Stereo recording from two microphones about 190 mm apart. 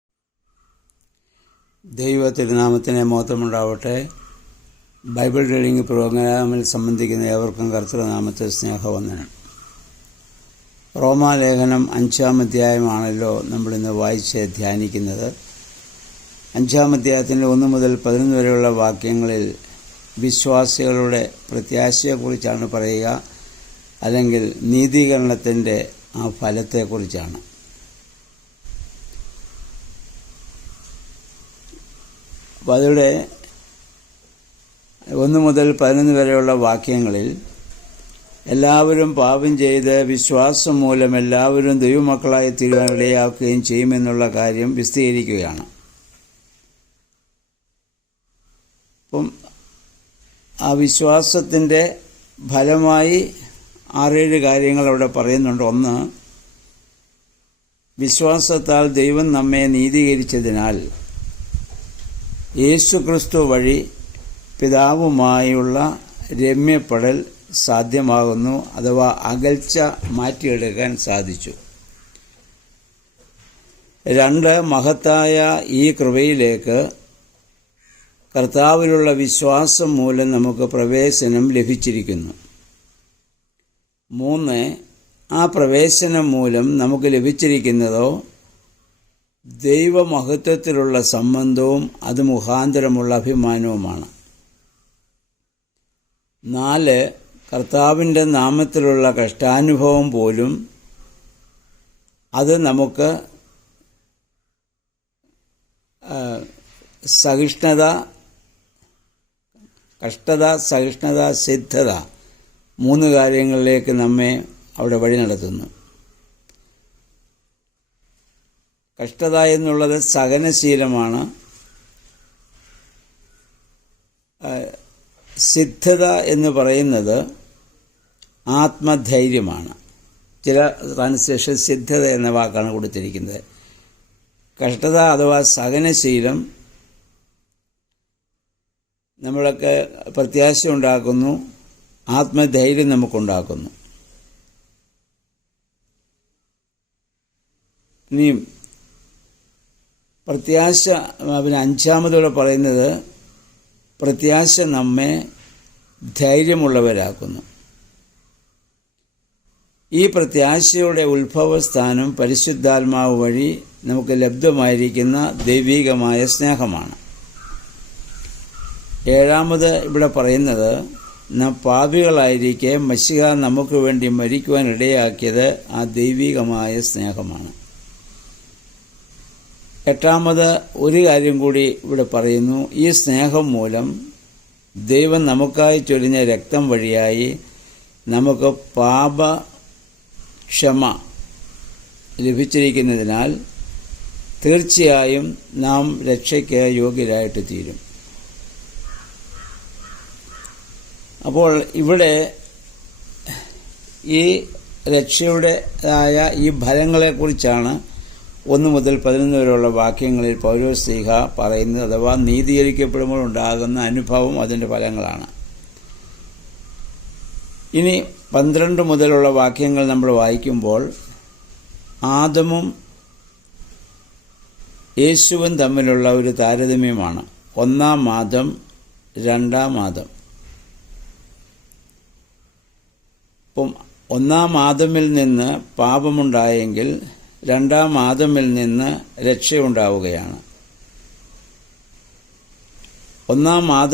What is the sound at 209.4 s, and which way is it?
Speech, 35° left (ahead or behind).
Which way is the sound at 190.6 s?
25° left (ahead or behind).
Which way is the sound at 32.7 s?
25° left (ahead or behind).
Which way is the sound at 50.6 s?
25° left (ahead or behind).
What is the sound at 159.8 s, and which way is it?
Speech, 20° left (ahead or behind).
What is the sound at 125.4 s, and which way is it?
Speech, 20° left (ahead or behind).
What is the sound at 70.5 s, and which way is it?
Speech, 40° left (ahead or behind).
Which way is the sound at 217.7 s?
25° left (ahead or behind).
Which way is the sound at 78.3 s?
20° left (ahead or behind).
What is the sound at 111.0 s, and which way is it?
Speech, 20° left (ahead or behind).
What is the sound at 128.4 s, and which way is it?
Speech, 20° left (ahead or behind).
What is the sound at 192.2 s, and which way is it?
Speech, 25° left (ahead or behind).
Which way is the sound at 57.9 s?
30° left (ahead or behind).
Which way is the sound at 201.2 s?
25° left (ahead or behind).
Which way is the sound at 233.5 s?
25° left (ahead or behind).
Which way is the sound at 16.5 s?
20° left (ahead or behind).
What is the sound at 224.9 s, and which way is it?
A man's voice, 25° left (ahead or behind).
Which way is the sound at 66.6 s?
25° left (ahead or behind).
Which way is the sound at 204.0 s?
25° left (ahead or behind).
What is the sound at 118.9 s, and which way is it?
Speech, 20° left (ahead or behind).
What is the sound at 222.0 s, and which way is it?
A man's voice, 20° left (ahead or behind).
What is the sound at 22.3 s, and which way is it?
A man's voice, 20° left (ahead or behind).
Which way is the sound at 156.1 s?
25° left (ahead or behind).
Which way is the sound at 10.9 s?
20° left (ahead or behind).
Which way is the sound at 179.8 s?
25° left (ahead or behind).